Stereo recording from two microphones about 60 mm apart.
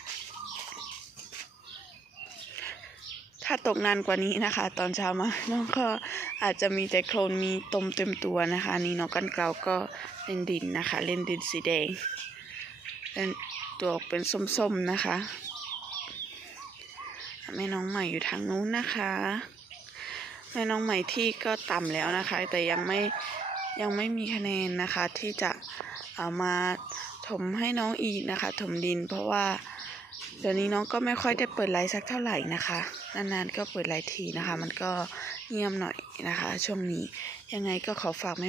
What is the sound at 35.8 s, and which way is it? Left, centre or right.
Speech, left.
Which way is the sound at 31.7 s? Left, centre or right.
Left.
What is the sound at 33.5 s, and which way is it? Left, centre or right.
Speech, left.